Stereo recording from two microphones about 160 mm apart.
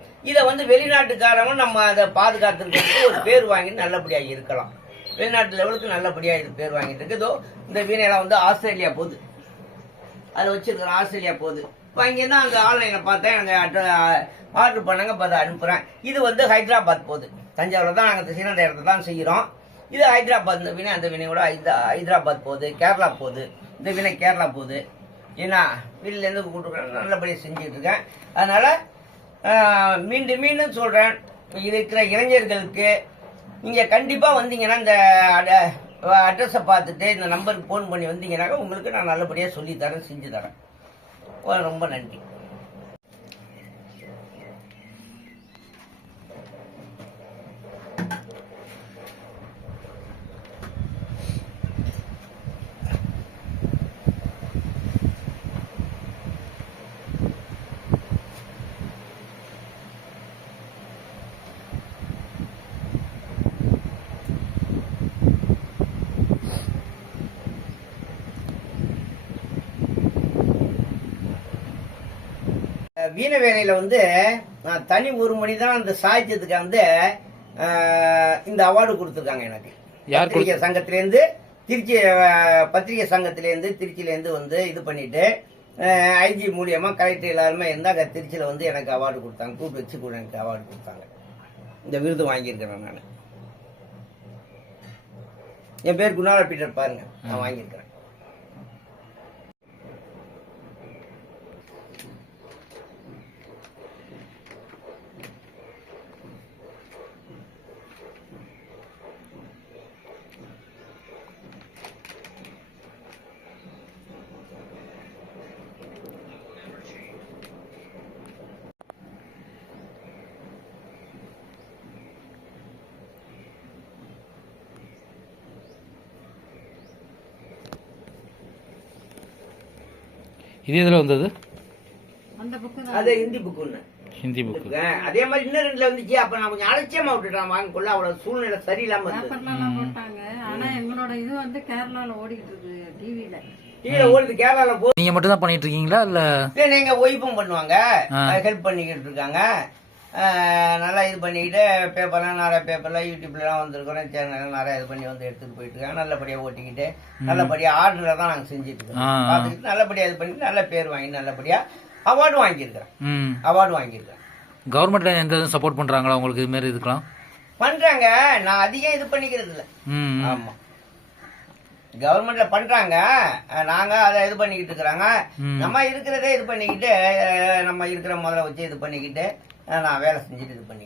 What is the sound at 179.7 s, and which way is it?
Speech, 20° right (ahead or behind).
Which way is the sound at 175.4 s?
10° right (ahead or behind).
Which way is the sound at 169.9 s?
10° right (ahead or behind).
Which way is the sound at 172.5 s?
20° right (ahead or behind).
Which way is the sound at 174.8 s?
25° right (ahead or behind).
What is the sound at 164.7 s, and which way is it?
A man's voice, 10° right (ahead or behind).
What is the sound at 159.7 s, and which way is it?
Speech, centre (ahead or behind).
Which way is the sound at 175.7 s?
Centre (ahead or behind).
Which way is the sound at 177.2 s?
20° right (ahead or behind).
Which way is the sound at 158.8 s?
10° right (ahead or behind).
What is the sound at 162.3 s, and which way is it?
A man's voice, 5° right (ahead or behind).